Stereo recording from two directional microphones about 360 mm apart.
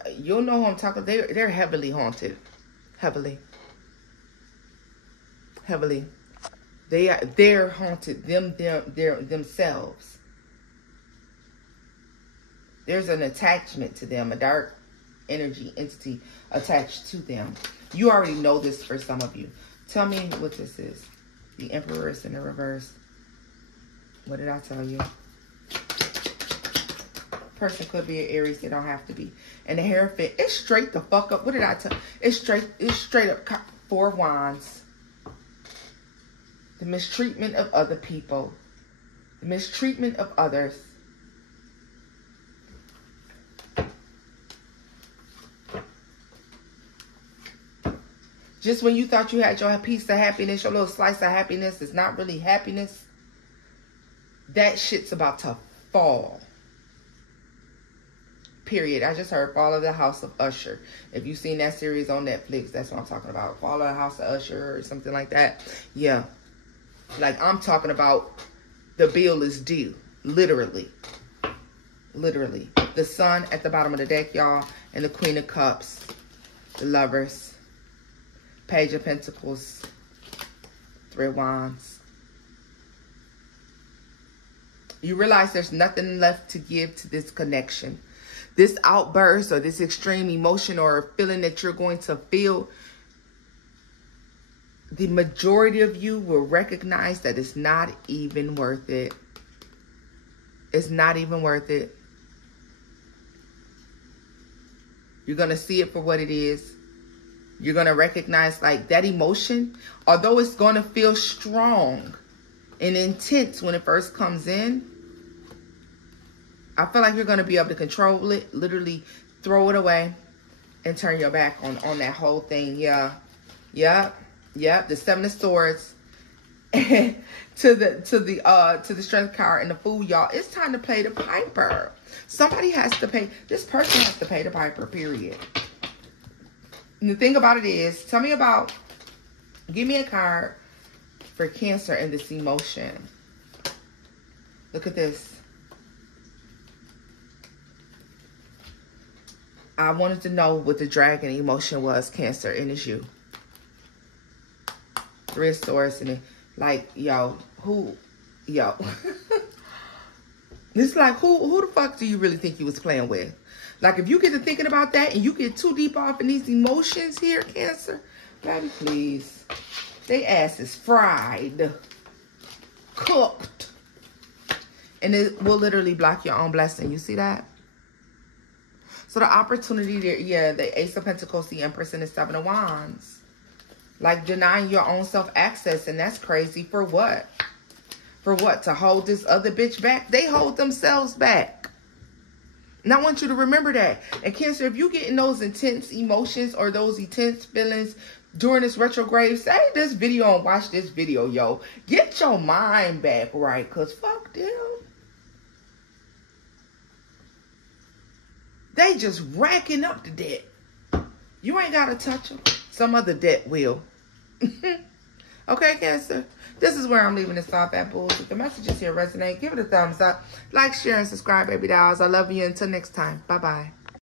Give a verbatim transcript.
you'll know who I'm talking. They they're heavily haunted, heavily, heavily. They are they're haunted. Them them their themselves. There's an attachment to them, a dark energy entity attached to them. You already know this for some of you. Tell me what this is. The Empress in the reverse. What did I tell you? Person could be an Aries. They don't have to be. And the Hierophant, it's straight the fuck up. What did I tell? It's straight. It's straight up. Four of Wands. The mistreatment of other people. The mistreatment of others. Just when you thought you had your piece of happiness, your little slice of happiness is not really happiness. That shit's about to fall. Period. I just heard Fall of the House of Usher. If you've seen that series on Netflix, that's what I'm talking about. Fall of the House of Usher or something like that. Yeah. Like, I'm talking about the bill is due. Literally. Literally. The Sun at the bottom of the deck, y'all. And the Queen of Cups. The Lovers. Page of Pentacles. Three of Wands. You realize there's nothing left to give to this connection. This outburst or this extreme emotion or feeling that you're going to feel, the majority of you will recognize that it's not even worth it. It's not even worth it. You're going to see it for what it is. You're going to recognize, like, that emotion, although it's going to feel strong and intense when it first comes in, I feel like you're going to be able to control it, literally throw it away and turn your back on, on that whole thing. Yeah. Yeah. Yeah. The Seven of Swords and to the, to the, uh, to the Strength card and the Fool, y'all. It's time to pay the piper. Somebody has to pay. This person has to pay the piper, period. And the thing about it is, tell me about, give me a card for Cancer and this emotion. Look at this. I wanted to know what the dragon emotion was, Cancer, and it's you. Three of Swords, and it, like, yo, who, yo. It's like, who, who the fuck do you really think you was playing with? Like, if you get to thinking about that and you get too deep off in these emotions here, Cancer, baby, please. They ass is fried, cooked, and it will literally block your own blessing. You see that? So the opportunity there, yeah, the Ace of Pentacles, the Empress, and the Seven of Wands. Like, denying your own self-access, and that's crazy. For what? For what? To hold this other bitch back? They hold themselves back. And I want you to remember that. And Cancer, if you get in those intense emotions or those intense feelings during this retrograde, say this video and watch this video, yo. Get your mind back right, because fuck them. They just racking up the debt. You ain't got to touch them. Some other debt will. Okay, Cancer? This is where I'm leaving this off at, bulls. If the messages here resonate, give it a thumbs up. Like, share, and subscribe, baby dolls. I love you. Until next time. Bye-bye.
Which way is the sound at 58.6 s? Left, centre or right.
Left.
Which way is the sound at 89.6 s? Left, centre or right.
Left.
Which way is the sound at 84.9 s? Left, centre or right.
Left.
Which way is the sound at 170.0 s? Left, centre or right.
Left.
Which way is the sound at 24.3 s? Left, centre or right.
Left.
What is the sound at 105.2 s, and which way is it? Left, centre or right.
Speech, left.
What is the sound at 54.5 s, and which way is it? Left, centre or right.
Speech, left.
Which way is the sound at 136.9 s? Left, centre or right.
Left.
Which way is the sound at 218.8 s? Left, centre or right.
Left.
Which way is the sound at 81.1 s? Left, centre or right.
Left.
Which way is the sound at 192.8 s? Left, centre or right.
Left.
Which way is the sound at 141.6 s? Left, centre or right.
Left.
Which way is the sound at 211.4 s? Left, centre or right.
Left.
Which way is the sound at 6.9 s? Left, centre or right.
Left.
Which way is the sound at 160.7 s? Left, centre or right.
Left.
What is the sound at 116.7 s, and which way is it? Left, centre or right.
Speech, left.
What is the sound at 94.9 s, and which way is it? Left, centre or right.
Speech, left.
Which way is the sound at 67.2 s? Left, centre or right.
Left.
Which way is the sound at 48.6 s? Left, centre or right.
Left.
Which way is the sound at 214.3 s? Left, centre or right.
Left.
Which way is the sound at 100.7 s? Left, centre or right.
Left.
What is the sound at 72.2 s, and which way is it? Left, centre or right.
Speech, left.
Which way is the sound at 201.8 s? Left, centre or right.
Left.